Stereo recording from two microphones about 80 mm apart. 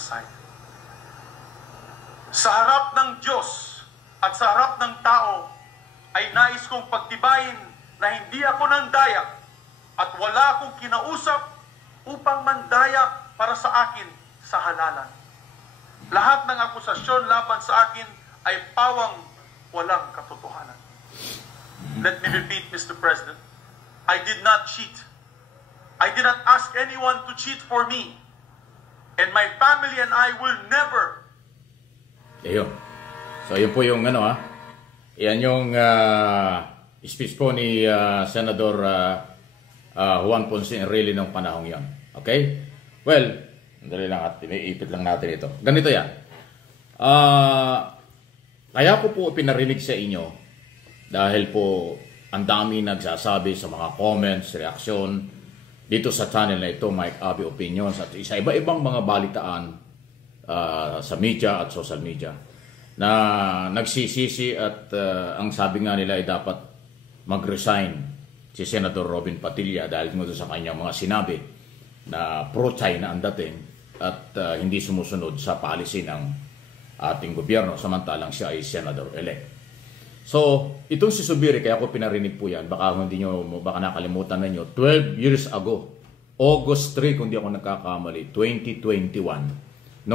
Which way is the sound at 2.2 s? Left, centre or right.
Centre.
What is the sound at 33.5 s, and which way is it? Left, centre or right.
A man's voice, left.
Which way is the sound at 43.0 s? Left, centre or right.
Centre.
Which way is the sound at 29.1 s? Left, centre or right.
Centre.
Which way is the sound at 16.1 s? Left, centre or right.
Centre.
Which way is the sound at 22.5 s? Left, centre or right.
Centre.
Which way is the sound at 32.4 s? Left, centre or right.
Centre.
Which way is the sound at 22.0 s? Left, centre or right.
Centre.